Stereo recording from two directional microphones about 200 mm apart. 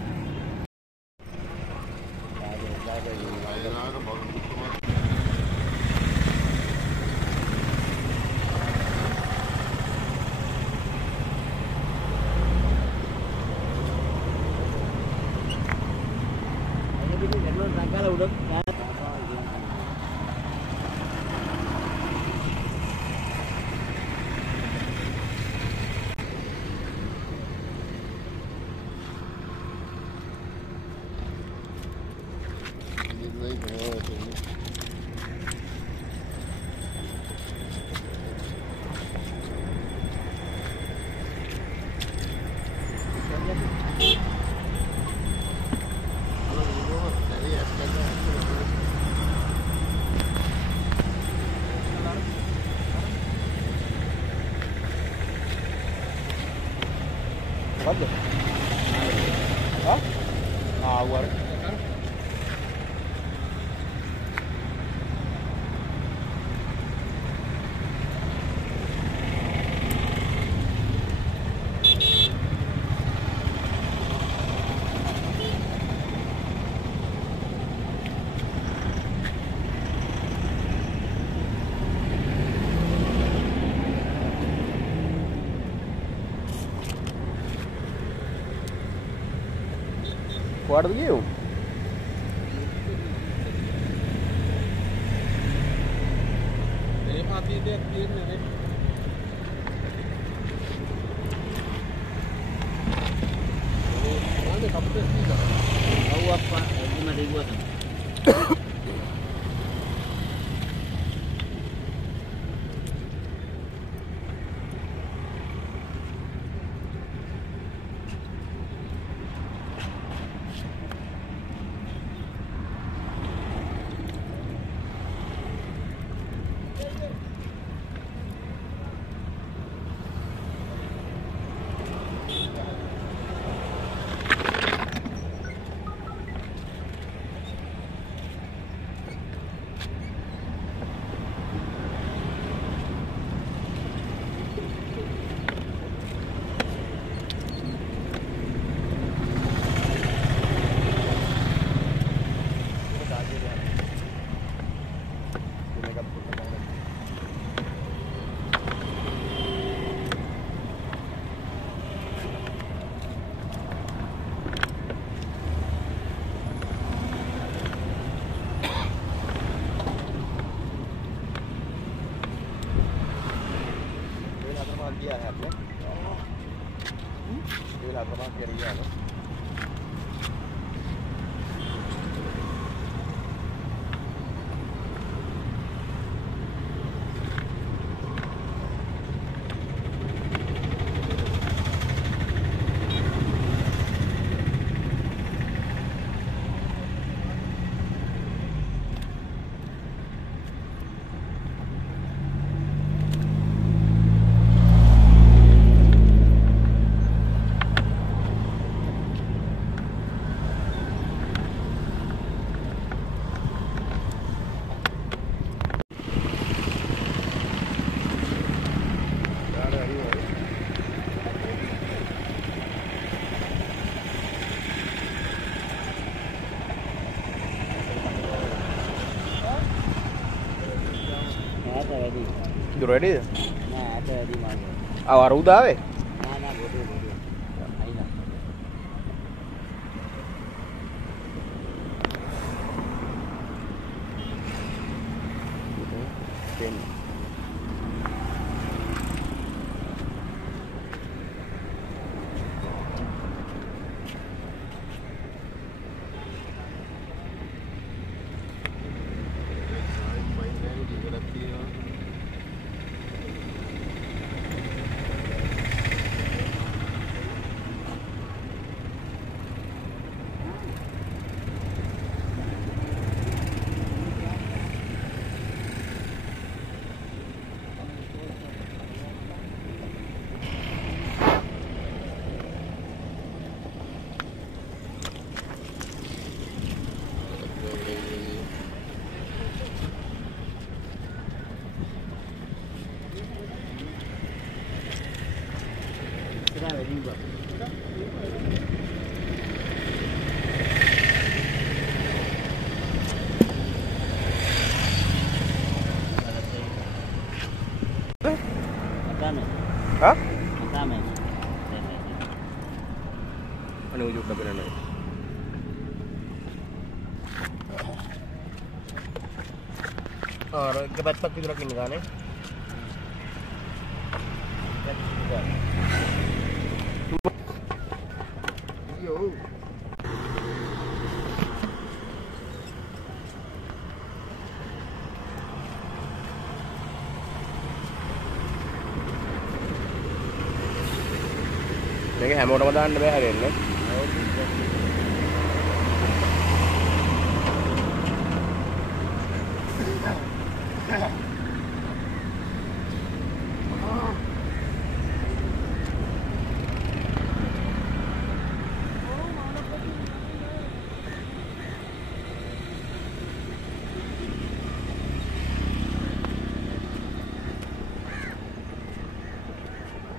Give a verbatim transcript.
Agora. What are you? किया है आपने ये लापरवाही कर रही है You ready? Nah, ada di mana? Awar udah we? Nah, nah, bodoh, bodoh. Aina. Pen. Hah? Sama. Mana ujung kamera ni? और के बाद तक किधर के निकाले? यो මේක හැමෝටම දාන්න බෑ හරියන්නේ.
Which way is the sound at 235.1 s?
Centre (ahead or behind).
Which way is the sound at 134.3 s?
5° left (ahead or behind).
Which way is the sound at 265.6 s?
55° left (ahead or behind).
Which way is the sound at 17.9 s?
25° right (ahead or behind).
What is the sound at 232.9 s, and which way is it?
Speech, 5° right (ahead or behind).